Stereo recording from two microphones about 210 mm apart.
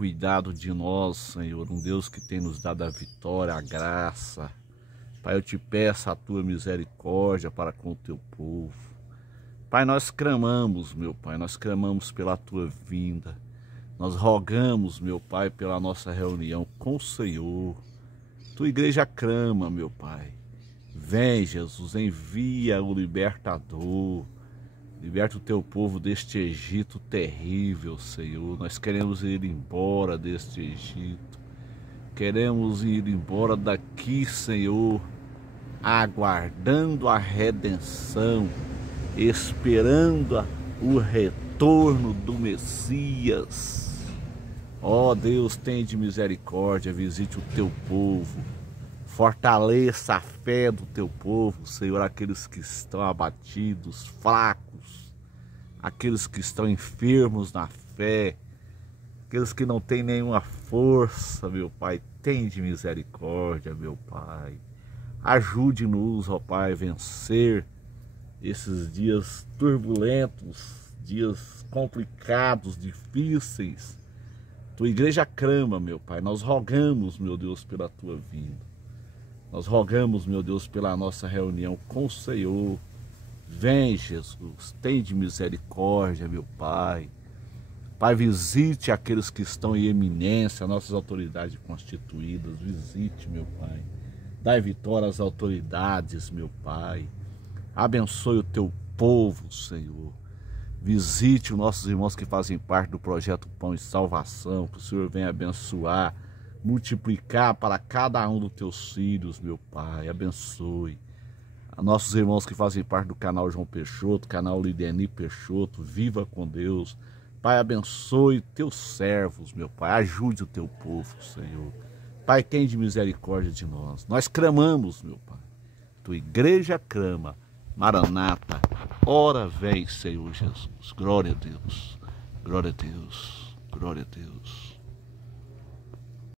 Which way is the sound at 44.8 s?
20° right (ahead or behind).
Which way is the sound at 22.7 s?
25° right (ahead or behind).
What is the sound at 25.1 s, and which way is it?
Speech, 20° right (ahead or behind).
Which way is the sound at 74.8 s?
25° right (ahead or behind).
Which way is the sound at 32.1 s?
20° right (ahead or behind).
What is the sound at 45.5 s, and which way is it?
Speech, 20° right (ahead or behind).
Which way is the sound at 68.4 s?
20° right (ahead or behind).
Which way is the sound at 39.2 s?
5° right (ahead or behind).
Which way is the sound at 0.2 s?
20° right (ahead or behind).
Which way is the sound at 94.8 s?
30° right (ahead or behind).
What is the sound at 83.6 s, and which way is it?
Speech, 25° right (ahead or behind).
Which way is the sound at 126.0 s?
15° right (ahead or behind).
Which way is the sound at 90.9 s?
30° right (ahead or behind).